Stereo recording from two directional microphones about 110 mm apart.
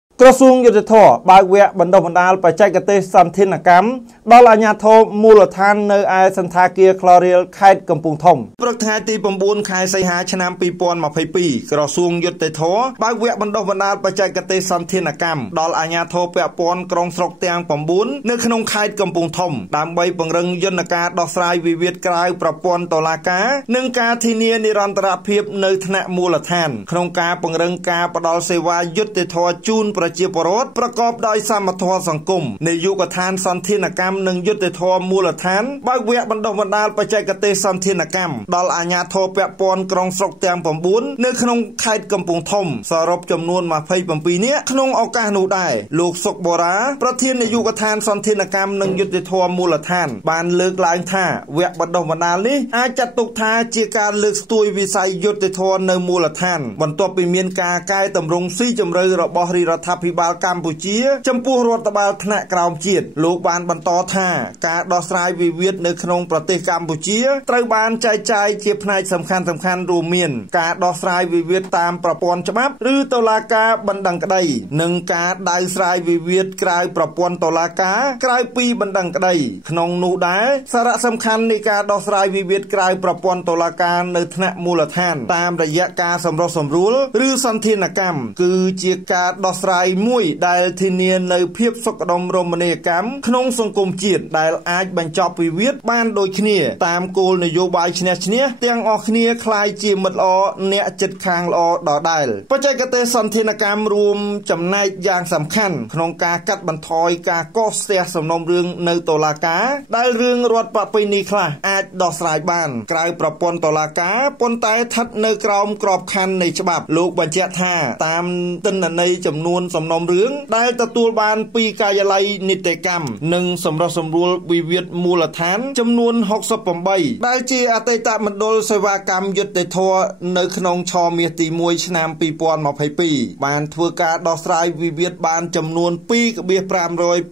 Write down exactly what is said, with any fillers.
กระทรวงยุติธรรมบายเวะบรรดาบรรดาไปใจกระเตสันทินกรรมดอลลาร์ญาโทมูลฐานเนอไอสันทาเกียคลอเรียลไข่กำปุงทมประธานตีปมบูนไข่ไซหาชนามปีปอนมาไฟปีกระทรวงยุติธรรมบายเวะบรรดาบรรดาไปใจกระเตสันทินกรรมดอลลาร์ญาโทเปะปอนกรองสกเตียงปมบูนเนื้อขนมไข่กำปุงทมตามใบปังเริงยนต์การดอกสายวิเวียดกลายประปอนตลากาหนึ่งการทีเนียนิรันตระเพียบเนอธนมูลฐานขนมการปังเริงกาปดอลเสวายุติธรรมจูนประเจียปรสประกอบโดยสามทอสังคมในยุคทานสันทินกรรมหนึ่งยุติธรรมมูลฐานบางเวะบรรดาบรรดาปัจจัยกเตสันทินกรรมดอลอาญาโทเปะปอนกรองสกเตียงปมบุญเนื้อขนมไข่กำปุงทมสรุปจำนวนมาไพ่ปมปีนี้ขนมเอาการหนูได้ลูกศกโบราประเทศในยุคทานสันทินกรรมหนึ่งยุติธรรมมูลฐานบานเลือกลายท่าเวะบรรดาบรรดานี้อาจจะตกท่าจีการเลือกตุยวิสัยยุติธรรมในมูลฐานบรรทบปีเมียนกาไกตำรงซีจำเริญระบอบริรัฐพิบาลกัมพูชีจำปูรัฐบาลธนกราวจีดลูกบานบรรทอท่าการดอสายวิเวียดในขนมประเทศกัมพูชีไตรบานใจใจเจียบในสำคัญสำคัญรูเมียนการดอสายวิเวียดตามประปอนฉบับหรือตลากาบันดังกระไดหนึ่งการได้สายวิเวียดกลายประปอนตลากากลายปีบันดังกระไดขนมนูได้สาระสำคัญในการดอสายวิเวียดกลายประปอนตลากาในธนมูลฐานตามระยะการสำรวจสำรูหรือสันทินกรรมคือเจียการดอสายมุ้ยได้ทีเนียนในเพียบสกดมรมเนกรรมขนมสังคมจีดได้อาจบรรจบวิเวียดบ้านโดยขี้เนี่ยตามโกลนโยบายชนะชนะเตียงออกขี้เนี่ยคลายจีมดล้อเนื้อจิตคางล้อดอได้ปัจจัยกเตสันทินกรรมรวมจำนายอย่างสำคัญขนมกากัดบรรทอยกาก็เสียสำนมเรื่องในตลากาได้เรื่องรถประเพณีคลาอาจดอกสายบ้านกลายประปนตลากาปนตายทัดในกรอมกรอบคันในฉบับลูกบรรเจท่าตามตันในจำนวนสำนมเรื่องได้ตะตูบานปีกายไลนิเตกรรมหนึ่งสำรับสำรวจวิเวียดมูลฐานจำนวนหกสิบปมใบได้จีอาเตตะมันโดลเสวากรรมยุติธรรมในขนมชอเมียตีมวยชนามปีปอนมาไพปีบานทัวการดอกสายวิเวียดบานจำนวนปีกเบียปรามรอย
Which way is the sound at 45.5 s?
40° right (ahead or behind).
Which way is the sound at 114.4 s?
40° right (ahead or behind).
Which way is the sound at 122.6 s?
40° right (ahead or behind).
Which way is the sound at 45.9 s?
25° right (ahead or behind).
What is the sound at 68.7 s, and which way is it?
A man's voice, 25° right (ahead or behind).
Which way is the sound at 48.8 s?
20° right (ahead or behind).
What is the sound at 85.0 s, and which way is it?
A man's voice, 40° right (ahead or behind).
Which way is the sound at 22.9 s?
20° right (ahead or behind).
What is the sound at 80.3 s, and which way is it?
A man's voice, 30° right (ahead or behind).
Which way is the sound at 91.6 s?
30° right (ahead or behind).